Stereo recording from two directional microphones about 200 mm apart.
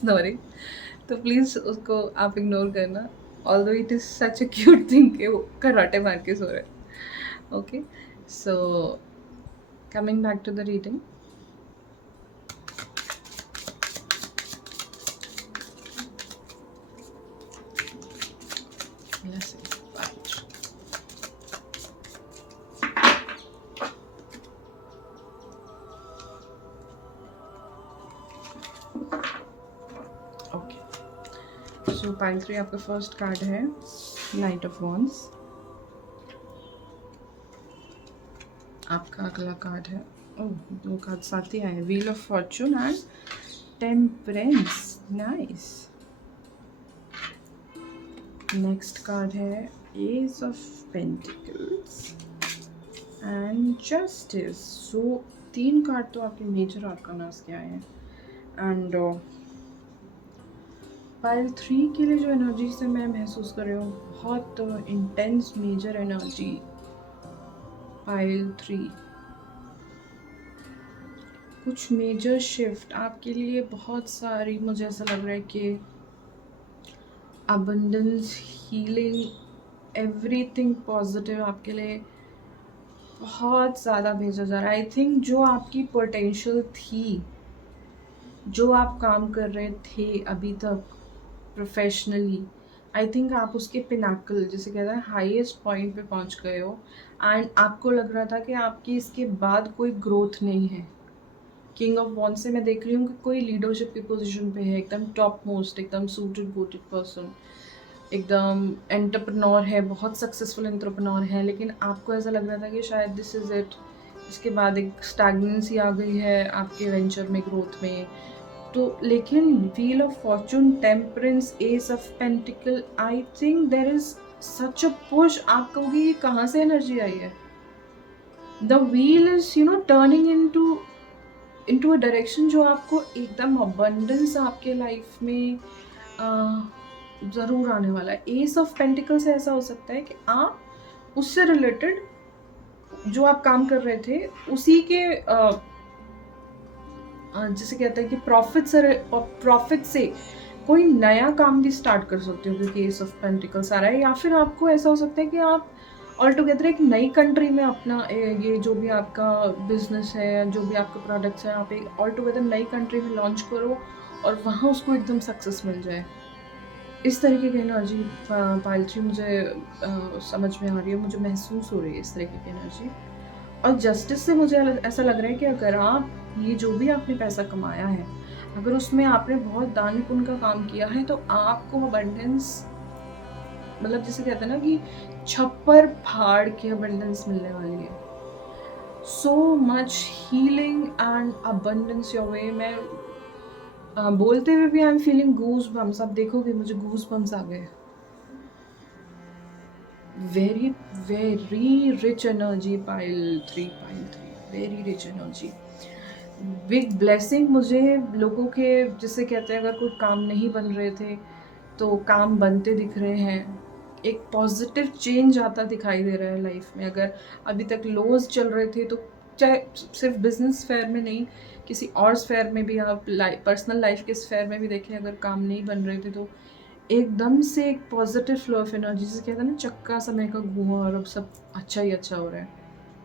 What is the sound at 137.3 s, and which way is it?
A woman's voice, 50° right (ahead or behind).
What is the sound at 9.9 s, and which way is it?
Speech, 55° right (ahead or behind).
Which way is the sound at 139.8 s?
50° right (ahead or behind).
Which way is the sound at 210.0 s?
55° right (ahead or behind).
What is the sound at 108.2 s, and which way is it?
Speech, 55° right (ahead or behind).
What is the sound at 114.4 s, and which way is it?
Speech, 55° right (ahead or behind).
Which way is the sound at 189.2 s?
60° right (ahead or behind).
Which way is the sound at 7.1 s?
55° right (ahead or behind).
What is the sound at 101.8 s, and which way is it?
Speech, 55° right (ahead or behind).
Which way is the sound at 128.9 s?
55° right (ahead or behind).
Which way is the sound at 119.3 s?
55° right (ahead or behind).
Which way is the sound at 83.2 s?
50° right (ahead or behind).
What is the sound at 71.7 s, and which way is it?
Speech, 50° right (ahead or behind).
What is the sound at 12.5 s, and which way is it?
Computer keyboard, 10° right (ahead or behind).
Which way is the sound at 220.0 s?
55° right (ahead or behind).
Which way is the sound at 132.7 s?
Centre (ahead or behind).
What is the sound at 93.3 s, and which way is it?
Speech, 55° right (ahead or behind).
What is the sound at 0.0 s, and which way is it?
Speech, 60° right (ahead or behind).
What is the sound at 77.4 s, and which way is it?
Speech, 50° right (ahead or behind).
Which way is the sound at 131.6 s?
55° right (ahead or behind).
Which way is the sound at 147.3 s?
55° right (ahead or behind).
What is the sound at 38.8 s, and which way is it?
Speech, 55° right (ahead or behind).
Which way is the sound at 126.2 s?
55° right (ahead or behind).